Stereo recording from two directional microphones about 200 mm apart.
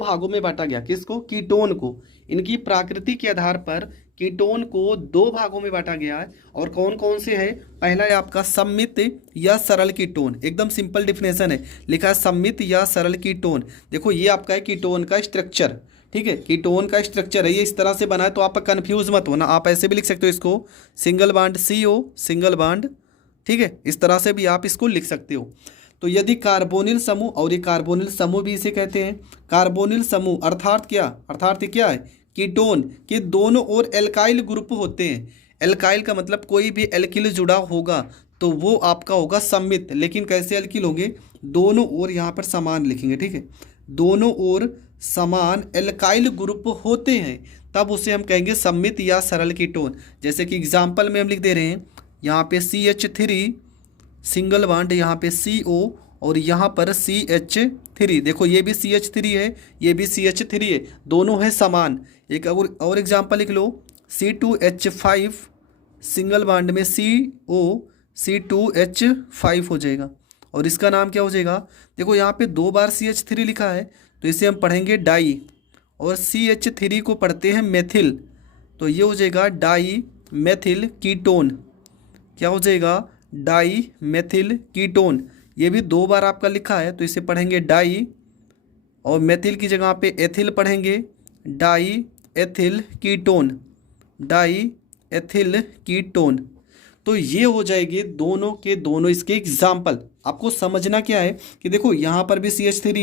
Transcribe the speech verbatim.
भागों में बांटा गया। किसको? कीटोन को। इनकी प्रकृति के आधार पर कीटोन को दो भागों में बांटा गया है। और कौन कौन से है? पहला है आपका सममित या सरल कीटोन। एकदम सिंपल डिफिनेशन है, लिखा है सममित या सरल कीटोन। देखो ये आपका है कीटोन का स्ट्रक्चर, ठीक है, कीटोन का स्ट्रक्चर है, ये इस तरह से बना है, तो आप कंफ्यूज मत होना। आप ऐसे भी लिख सकते हो इसको, सिंगल बॉन्ड सी ओ, सिंगल बॉन्ड, ठीक है, इस तरह से भी आप इसको लिख सकते हो। तो यदि कार्बोनिल समूह, और ये कार्बोनिल समूह भी इसे कहते हैं, कार्बोनिल समूह अर्थात क्या? अर्थात क्या है? कीटोन के दोनों ओर एल्काइल ग्रुप होते हैं। एल्काइल का मतलब कोई भी एल्किल जुड़ा होगा तो वो आपका होगा सममित। लेकिन कैसे एल्किल होंगे? दोनों ओर यहाँ पर समान लिखेंगे, ठीक है, दोनों ओर समान एल्काइल ग्रुप होते हैं, तब उसे हम कहेंगे सममित या सरल कीटोन। जैसे कि एग्जाम्पल में हम लिख दे रहे हैं, यहाँ पे C H three single bond, यहाँ पे सी ओ और यहाँ पर सी एच थ्री। देखो ये भी सी एच थ्री है, ये भी सी एच थ्री है, दोनों हैं समान। एक और और एग्जाम्पल लिख लो, सी to H five single bond में सी ओ, सी टू एच फाइव हो जाएगा, और इसका नाम क्या हो जाएगा? देखो यहाँ पे दो बार सी एच थ्री लिखा है, तो इसे हम पढ़ेंगे डाई, और सी एच थ्री को पढ़ते हैं मेथिल, तो ये हो जाएगा डाई मेथिल कीटोन। क्या हो जाएगा? Die methyl ketone. ये भी दो बार आपका लिखा है, तो इसे पढ़ेंगे डाई, और मेथिल की जगह पे एथिल पढ़ेंगे, die ethyl ketone, die ethyl ketone. तो ये हो जाएंगे दोनों के दोनों इसके एग्जाम्पल। आपको समझना क्या है कि देखो यहाँ पर भी सी एच थ्री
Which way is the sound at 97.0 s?
50° left (ahead or behind).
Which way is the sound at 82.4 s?
65° left (ahead or behind).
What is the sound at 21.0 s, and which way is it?
Speech, 60° left (ahead or behind).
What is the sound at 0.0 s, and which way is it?
Speech, 30° left (ahead or behind).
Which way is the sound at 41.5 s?
40° left (ahead or behind).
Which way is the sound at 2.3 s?
30° left (ahead or behind).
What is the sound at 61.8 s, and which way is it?
Speech, 60° left (ahead or behind).